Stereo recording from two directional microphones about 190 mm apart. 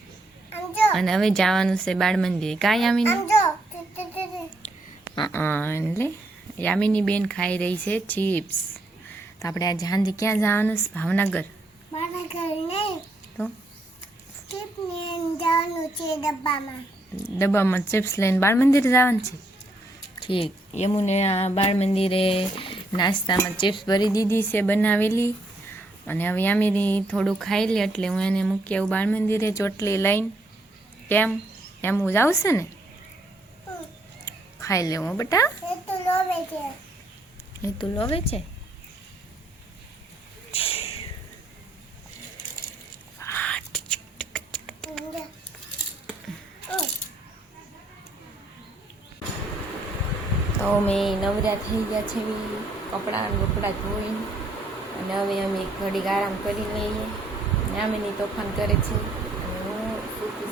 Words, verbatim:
અને હવે જવાનું છે બાળ મંદિરે. કા યામિની? એટલે યામિની બેન ખાઈ રહી છે ચિપ્સ. તો આપણે આજે સાંજે ક્યાં જવાનું છે? ભાવનગર. તો ડબ્બામાં ચિપ્સ લઈને બાળ મંદિરે જવાનું છે. ઠીક. યમુને આ બાળ મંદિરે નાસ્તામાં ચિપ્સ ભરી દીધી છે બનાવેલી, અને હવે યામિની થોડું ખાઈ લે એટલે હું એને મૂકી આવું બાળ મંદિરે ચોટલી લઈને. કેમ એમ હું જાઉં છે ને? ખાઈ લેવું બેટા. એ તું લોવે છે. તો અમે નવરા થઈ ગયા છે, કપડાં બપડા ધોઈને, અને હવે અમે ઘડીક આરામ કરી લઈએ. યામિની તોફાન કરે છે.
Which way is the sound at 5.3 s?
10° left (ahead or behind).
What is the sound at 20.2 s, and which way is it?
A woman's voice, 30° left (ahead or behind).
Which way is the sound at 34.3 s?
15° left (ahead or behind).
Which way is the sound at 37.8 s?
25° left (ahead or behind).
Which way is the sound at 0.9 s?
Centre (ahead or behind).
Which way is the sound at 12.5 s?
30° left (ahead or behind).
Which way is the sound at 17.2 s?
15° left (ahead or behind).